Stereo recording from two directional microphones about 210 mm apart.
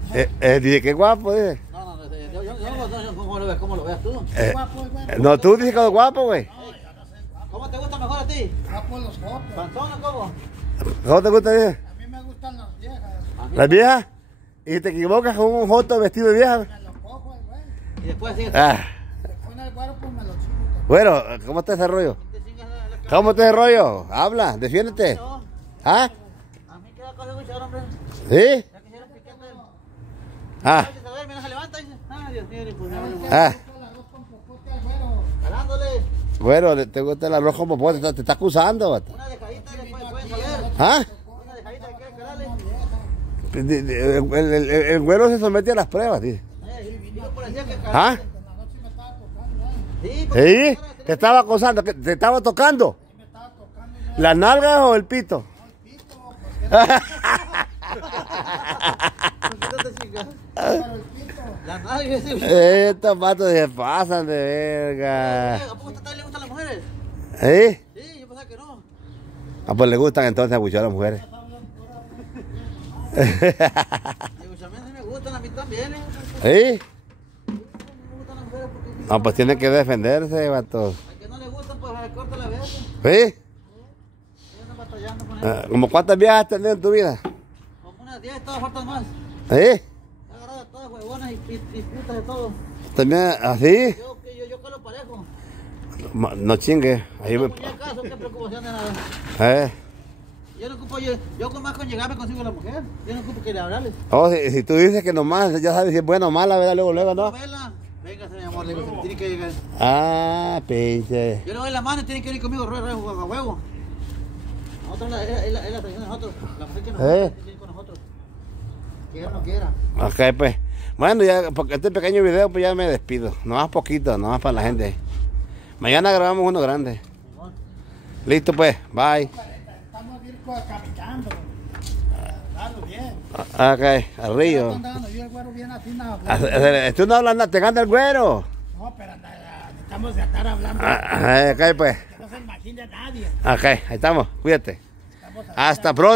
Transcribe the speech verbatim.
Eh, eh, dice que guapo, dice. No, no, yo, yo, yo no sé cómo lo ves, cómo lo ves tú. Eh, guapo, bueno. No, tú dices que es guapo, güey. No, yo no sé guapo. ¿Cómo te gusta mejor a ti? Guapo los jóvenes. ¿Panzón o cómo? ¿Cómo te gusta, dice? A mí me gustan las viejas. ¿Las viejas? ¿Y te equivocas con un joto vestido de vieja? Me lo cojo, güey. Y después sigue. Ah. Después en el guaro, pues me lo chingo. Bueno, ¿cómo está ese rollo? ¿Cómo está ese rollo? Habla, defiéndete. ¿Ah? A mí queda cosa de hombre. ¿Sí? Ah. Se levanta y dice, ah, Dios mío, ni pues, ah. Bueno, te gusta el arroz con popote, te, te está acusando. Bata. Una dejadita que puede, puede saber. ¿Ah? Una dejadita que quiere esperarle. El, el, el, el güero se somete a las pruebas, dice. ¿Ah? ¿Sí? ¿Te estaba acosando? ¿Te estaba tocando? ¿Las nalgas o el pito? Estos patos se pasan de verga. ¿A poco a usted le gustan las mujeres? ¿Eh? Sí, yo pensaba que no. Ah, pues le gustan entonces a las mujeres. A mí sí me gustan, a mí también. ¿Eh? No, pues tiene que defenderse, vato. A que no le gustan, pues le corta la vez. ¿Sí? Ah, ¿Cómo cuántas viejas has tenido en tu vida? Como unas diez, todas faltan más. ¿Sí? He agarrado de todas huevonas y, y, y putas de todo. ¿También así? Yo, yo, yo que lo parejo. No, no chingue. Ahí no, me... caso, qué preocupación de nada. ¿Eh? Yo no ocupo, yo, yo con más con llegar me consigo la mujer. Yo no ocupo que le hablarles. Oh, si, si tú dices que nomás, ya sabes si es buena o mala, ¿verdad? Luego, luego, ¿no? Vela. Véngase, mi amor, le digo, tiene que llegar. Ah, pinche. Yo le doy la mano y tiene que venir conmigo, ruego, ruego, a huevo. Nosotros es la, es la, es la tradición de nosotros. La mujer que nos ¿Eh? tiene con nosotros. Quiera o no quiera. Ok, pues. Bueno, ya, porque este pequeño video, pues ya me despido. Nomás poquito, nomás para la gente. Mañana grabamos uno grande. Mejor. Listo, pues. Bye. Estamos bien caminando. Claro, bien. Ok, al río. Yo el güero bien así, nada. Tú no hablas nada, te gana el güero. No, pero necesitamos de estar hablando. Ah, ok, pues. No se imagina nadie. Ok, ahí estamos. Cuídate. Hasta pronto.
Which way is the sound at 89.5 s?
20° right (ahead or behind).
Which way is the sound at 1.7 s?
20° right (ahead or behind).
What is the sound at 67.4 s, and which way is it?
Speech, 15° right (ahead or behind).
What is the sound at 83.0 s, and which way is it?
Speech, 15° right (ahead or behind).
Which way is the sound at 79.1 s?
10° right (ahead or behind).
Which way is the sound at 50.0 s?
5° right (ahead or behind).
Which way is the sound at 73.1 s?
15° right (ahead or behind).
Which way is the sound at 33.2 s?
15° right (ahead or behind).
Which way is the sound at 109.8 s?
25° right (ahead or behind).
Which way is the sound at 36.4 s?
20° right (ahead or behind).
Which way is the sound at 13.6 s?
10° right (ahead or behind).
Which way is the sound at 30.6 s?
10° right (ahead or behind).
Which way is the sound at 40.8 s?
25° right (ahead or behind).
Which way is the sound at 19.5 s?
10° left (ahead or behind).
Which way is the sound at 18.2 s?
5° right (ahead or behind).